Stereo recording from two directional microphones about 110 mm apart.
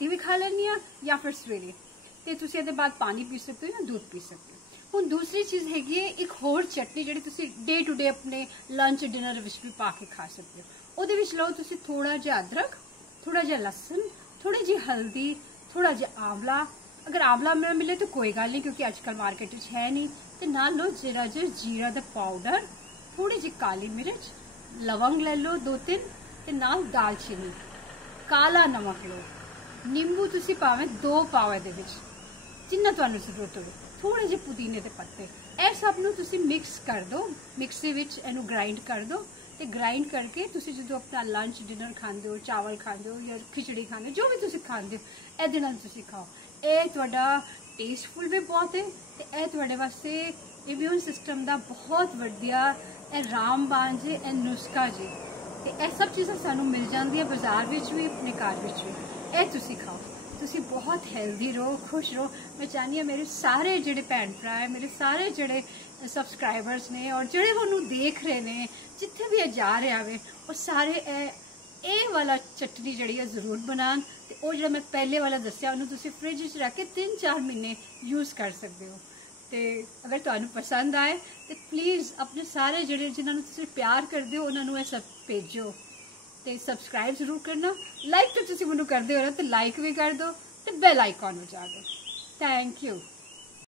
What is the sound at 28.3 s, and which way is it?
Speech, 40° right (ahead or behind).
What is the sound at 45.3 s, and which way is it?
Speech, 40° right (ahead or behind).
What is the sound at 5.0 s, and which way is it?
A woman's voice, 40° right (ahead or behind).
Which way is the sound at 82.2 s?
35° right (ahead or behind).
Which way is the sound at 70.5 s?
35° right (ahead or behind).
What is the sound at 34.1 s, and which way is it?
Speech, 40° right (ahead or behind).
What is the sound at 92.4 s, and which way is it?
Speech, 40° right (ahead or behind).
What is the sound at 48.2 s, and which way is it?
Speech, 35° right (ahead or behind).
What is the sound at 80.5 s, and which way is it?
Speech, 35° right (ahead or behind).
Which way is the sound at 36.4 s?
40° right (ahead or behind).